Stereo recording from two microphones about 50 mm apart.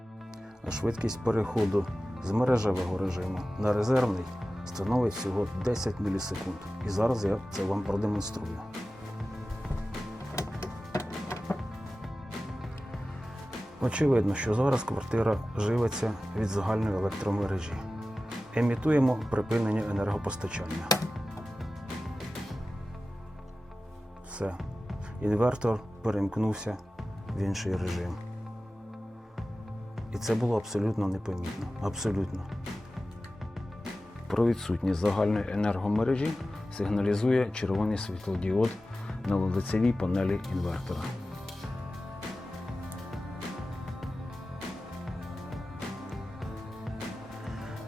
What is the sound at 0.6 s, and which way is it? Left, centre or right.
Speech, centre.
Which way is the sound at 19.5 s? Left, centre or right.
Centre.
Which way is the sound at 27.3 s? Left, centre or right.
Centre.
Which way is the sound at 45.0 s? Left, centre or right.
Centre.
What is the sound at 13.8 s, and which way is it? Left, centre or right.
Speech, right.